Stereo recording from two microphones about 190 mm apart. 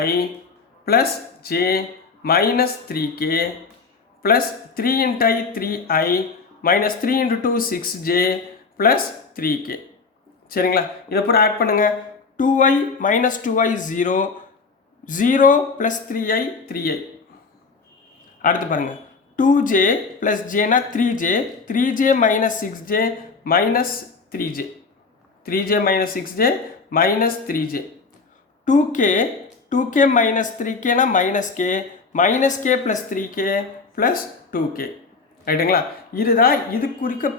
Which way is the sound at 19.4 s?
45° left (ahead or behind).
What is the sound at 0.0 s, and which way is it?
Speech, 55° left (ahead or behind).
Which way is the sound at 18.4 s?
45° left (ahead or behind).